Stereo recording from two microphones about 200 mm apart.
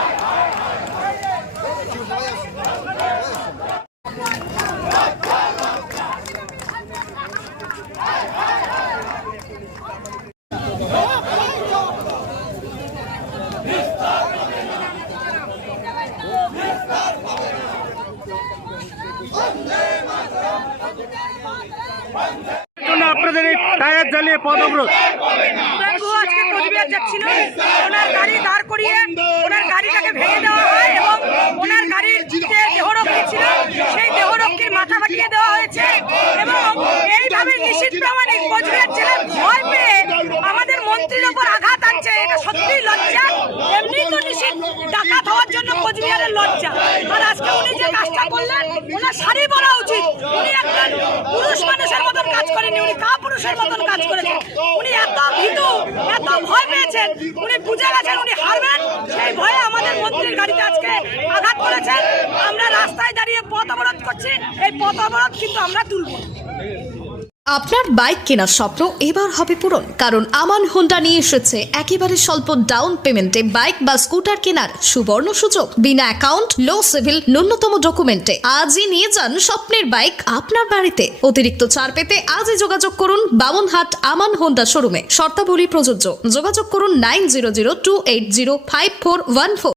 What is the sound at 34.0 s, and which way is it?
A man's voice, 10° left (ahead or behind).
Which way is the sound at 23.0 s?
10° left (ahead or behind).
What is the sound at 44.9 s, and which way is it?
Vehicle, 10° left (ahead or behind).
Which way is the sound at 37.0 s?
10° left (ahead or behind).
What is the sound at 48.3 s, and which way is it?
Speech, 15° left (ahead or behind).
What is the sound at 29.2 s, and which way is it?
A man's voice, 50° left (ahead or behind).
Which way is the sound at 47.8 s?
10° left (ahead or behind).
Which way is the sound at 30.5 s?
10° left (ahead or behind).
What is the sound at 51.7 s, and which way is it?
A man's voice, 10° left (ahead or behind).